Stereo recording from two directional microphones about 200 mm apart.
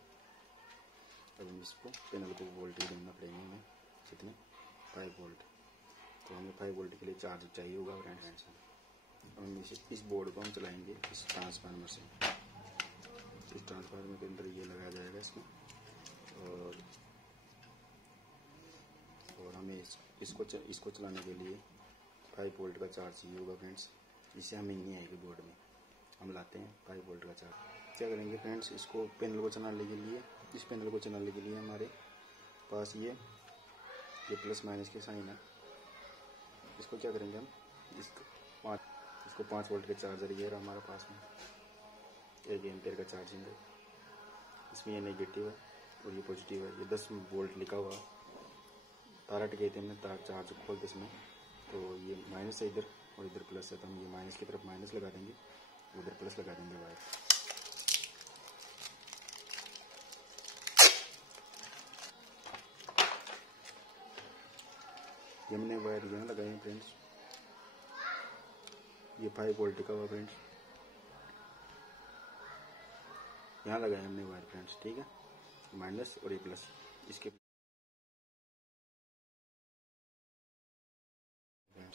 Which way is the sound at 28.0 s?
10° right (ahead or behind).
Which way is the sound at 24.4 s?
15° right (ahead or behind).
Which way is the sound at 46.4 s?
15° right (ahead or behind).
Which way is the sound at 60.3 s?
15° right (ahead or behind).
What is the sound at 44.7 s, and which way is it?
Speech, 10° right (ahead or behind).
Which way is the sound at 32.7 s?
20° right (ahead or behind).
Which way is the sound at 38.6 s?
15° right (ahead or behind).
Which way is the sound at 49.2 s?
10° right (ahead or behind).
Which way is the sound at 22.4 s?
15° right (ahead or behind).